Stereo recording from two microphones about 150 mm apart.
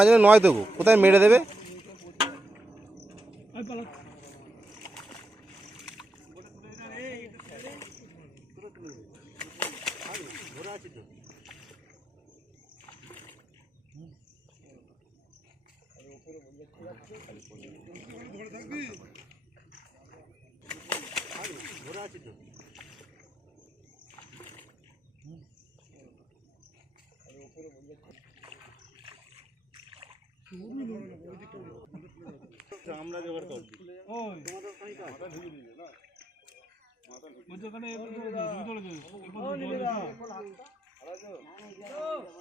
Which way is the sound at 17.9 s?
60° right (ahead or behind).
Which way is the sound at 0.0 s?
10° right (ahead or behind).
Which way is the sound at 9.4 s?
10° left (ahead or behind).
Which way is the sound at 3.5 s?
35° left (ahead or behind).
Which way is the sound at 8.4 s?
80° right.